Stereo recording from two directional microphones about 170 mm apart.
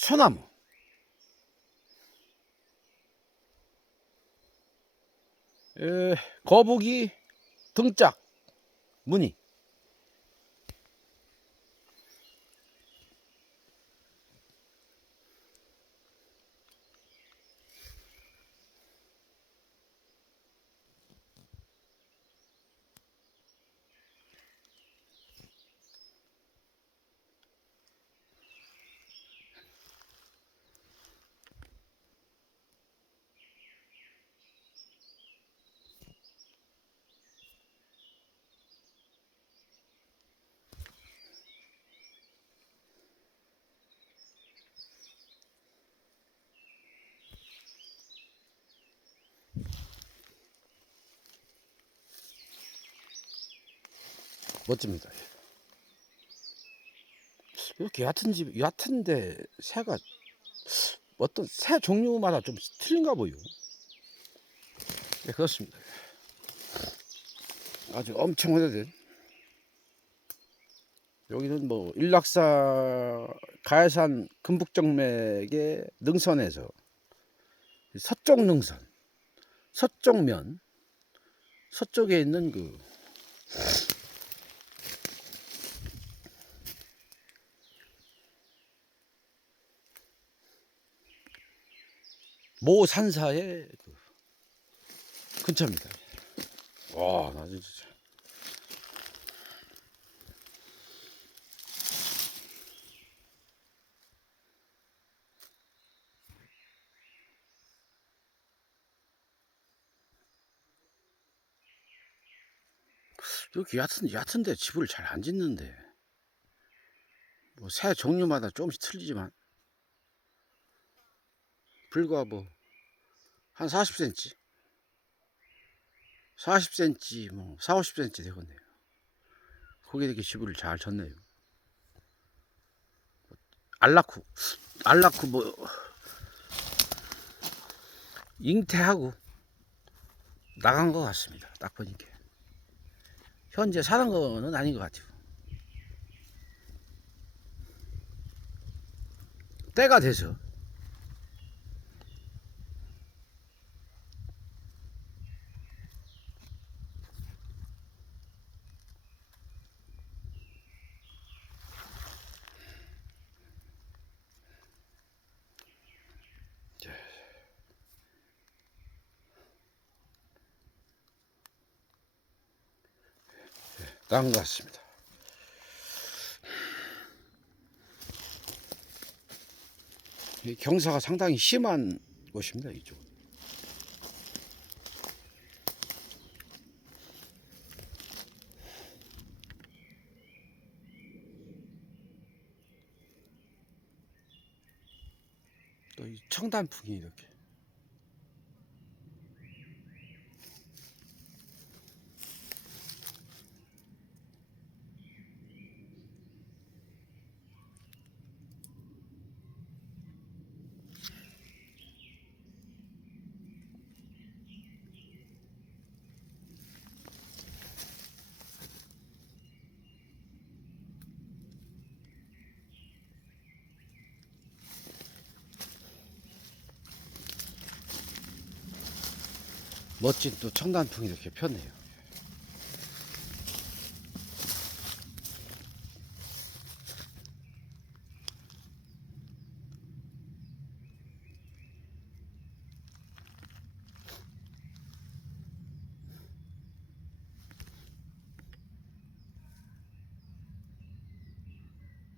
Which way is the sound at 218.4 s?
80° left.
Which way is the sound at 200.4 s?
70° left (ahead or behind).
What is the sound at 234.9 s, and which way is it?
Walk, 35° left (ahead or behind).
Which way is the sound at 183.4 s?
45° left (ahead or behind).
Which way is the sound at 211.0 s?
25° right (ahead or behind).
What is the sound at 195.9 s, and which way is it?
Speech, 15° left (ahead or behind).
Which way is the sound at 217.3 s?
70° left (ahead or behind).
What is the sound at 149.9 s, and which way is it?
Speech, 15° left (ahead or behind).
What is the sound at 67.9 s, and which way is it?
Speech, 15° right (ahead or behind).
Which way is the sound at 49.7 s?
35° left (ahead or behind).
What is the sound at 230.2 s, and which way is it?
Speech, 10° right (ahead or behind).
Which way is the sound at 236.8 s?
80° left.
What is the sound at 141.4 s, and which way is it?
Speech, 15° left (ahead or behind).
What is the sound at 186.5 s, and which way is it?
Biting, 45° left (ahead or behind).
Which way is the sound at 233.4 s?
55° left (ahead or behind).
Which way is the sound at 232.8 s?
75° left (ahead or behind).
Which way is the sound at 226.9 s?
55° left (ahead or behind).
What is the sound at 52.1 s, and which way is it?
Bird flight, 65° left (ahead or behind).